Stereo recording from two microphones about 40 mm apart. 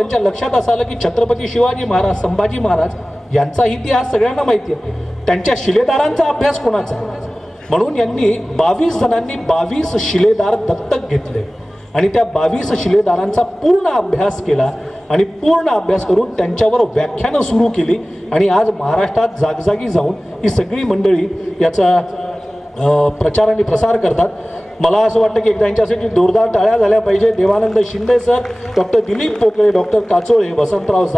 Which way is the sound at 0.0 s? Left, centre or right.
Centre.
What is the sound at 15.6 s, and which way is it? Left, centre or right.
A man's voice, centre.